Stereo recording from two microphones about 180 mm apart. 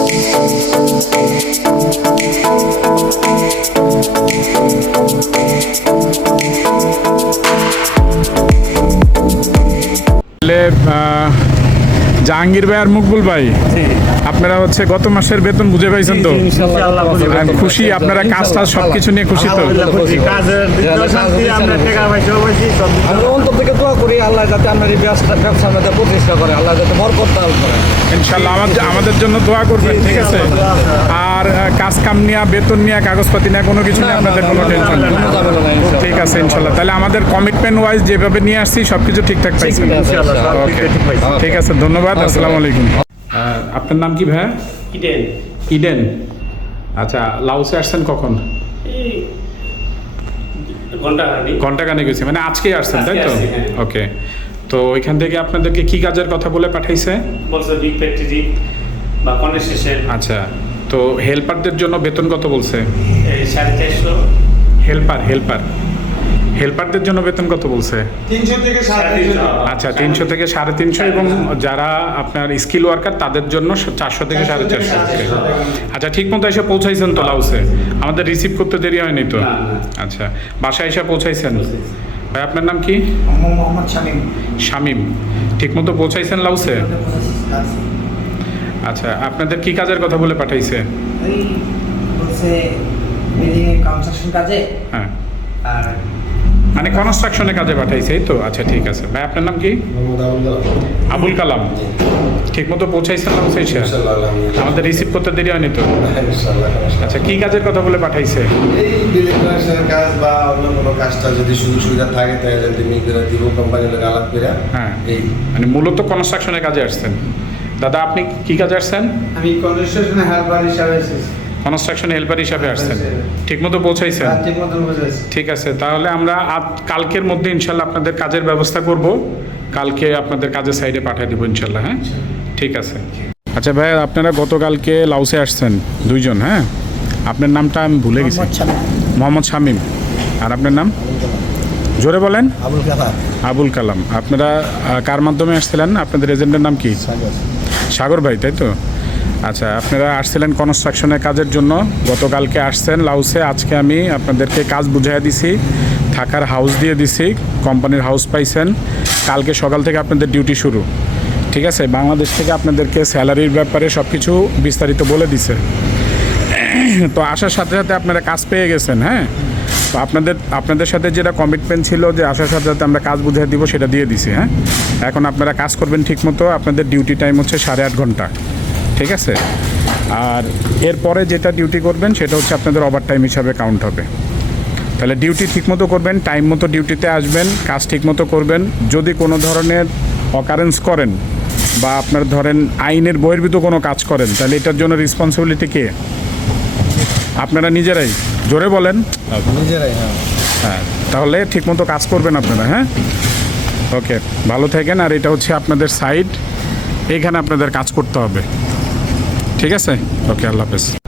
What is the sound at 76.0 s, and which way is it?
A man's voice, 10° left (ahead or behind).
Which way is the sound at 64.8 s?
10° left (ahead or behind).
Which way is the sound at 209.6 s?
5° left (ahead or behind).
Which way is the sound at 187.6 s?
5° left (ahead or behind).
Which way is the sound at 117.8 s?
5° left (ahead or behind).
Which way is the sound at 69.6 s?
10° left (ahead or behind).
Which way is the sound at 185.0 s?
5° left (ahead or behind).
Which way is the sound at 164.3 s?
10° left (ahead or behind).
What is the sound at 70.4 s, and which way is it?
A man's voice, 15° left (ahead or behind).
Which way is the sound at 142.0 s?
10° left (ahead or behind).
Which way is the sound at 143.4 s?
5° left (ahead or behind).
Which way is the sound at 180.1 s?
25° left (ahead or behind).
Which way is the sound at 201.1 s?
5° left (ahead or behind).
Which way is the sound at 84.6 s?
5° left (ahead or behind).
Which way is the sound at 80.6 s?
10° left (ahead or behind).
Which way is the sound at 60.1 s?
10° left (ahead or behind).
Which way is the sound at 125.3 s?
5° left (ahead or behind).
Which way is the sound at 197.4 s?
10° left (ahead or behind).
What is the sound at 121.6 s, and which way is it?
A man's voice, 5° left (ahead or behind).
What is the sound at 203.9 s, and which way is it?
Speech, 10° left (ahead or behind).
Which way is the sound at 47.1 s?
10° left (ahead or behind).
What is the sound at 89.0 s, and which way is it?
A man's voice, 5° left (ahead or behind).